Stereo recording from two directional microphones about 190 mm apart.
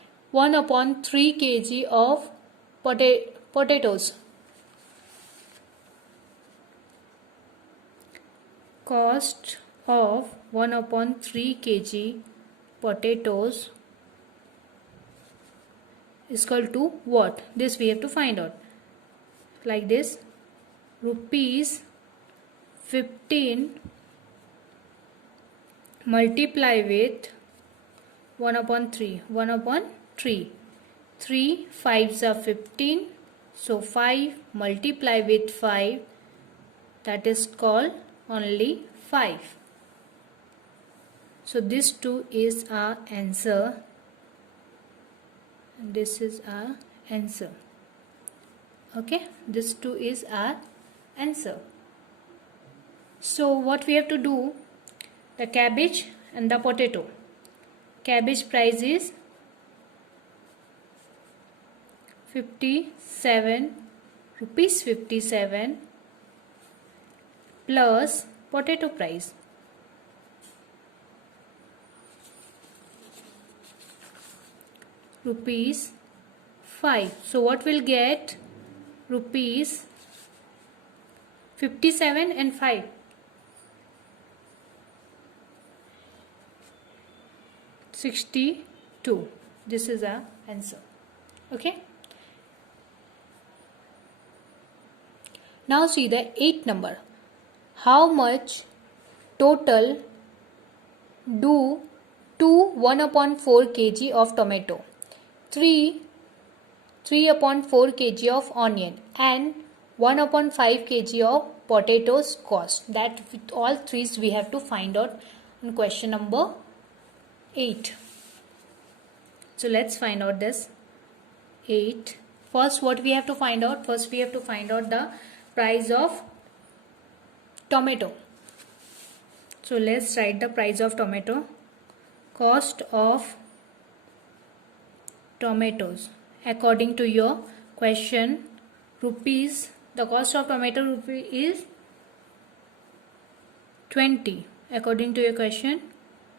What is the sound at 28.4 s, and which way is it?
A woman's voice, 45° right (ahead or behind).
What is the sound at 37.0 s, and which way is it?
A woman's voice, 45° right (ahead or behind).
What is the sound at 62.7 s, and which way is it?
A woman's voice, 50° right (ahead or behind).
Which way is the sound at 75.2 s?
50° right (ahead or behind).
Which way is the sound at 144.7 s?
50° right (ahead or behind).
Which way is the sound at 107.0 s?
20° right (ahead or behind).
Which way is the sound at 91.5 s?
40° right (ahead or behind).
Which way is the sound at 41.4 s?
50° right (ahead or behind).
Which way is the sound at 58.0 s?
45° right (ahead or behind).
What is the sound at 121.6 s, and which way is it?
Speech, 45° right (ahead or behind).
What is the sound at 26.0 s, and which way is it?
A woman's voice, 45° right (ahead or behind).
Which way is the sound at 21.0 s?
45° right (ahead or behind).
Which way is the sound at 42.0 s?
50° right (ahead or behind).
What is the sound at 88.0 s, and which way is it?
A woman's voice, 50° right (ahead or behind).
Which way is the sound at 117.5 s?
30° right (ahead or behind).